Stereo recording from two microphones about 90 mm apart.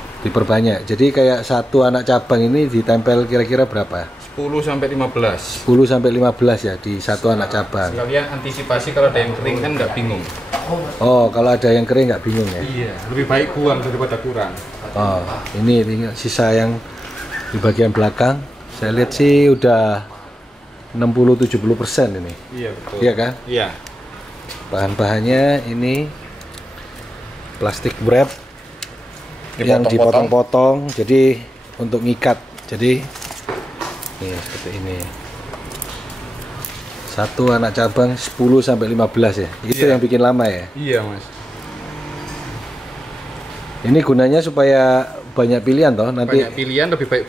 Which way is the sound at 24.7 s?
5° left (ahead or behind).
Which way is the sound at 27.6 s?
5° left (ahead or behind).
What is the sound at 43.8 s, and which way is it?
Speech, centre (ahead or behind).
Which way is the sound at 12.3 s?
25° left (ahead or behind).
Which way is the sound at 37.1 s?
5° left (ahead or behind).